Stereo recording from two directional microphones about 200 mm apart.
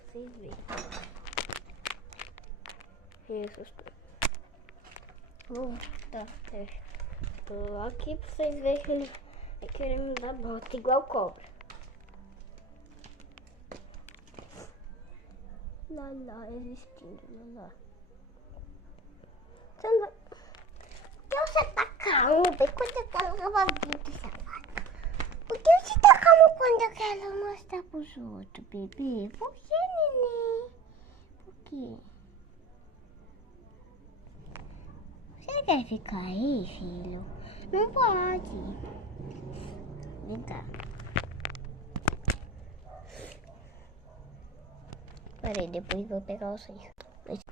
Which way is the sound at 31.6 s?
10° left (ahead or behind).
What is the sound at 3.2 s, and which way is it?
Speech, 45° left (ahead or behind).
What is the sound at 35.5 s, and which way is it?
A child's voice, 30° left (ahead or behind).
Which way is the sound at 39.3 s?
30° left (ahead or behind).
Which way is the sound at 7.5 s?
30° left (ahead or behind).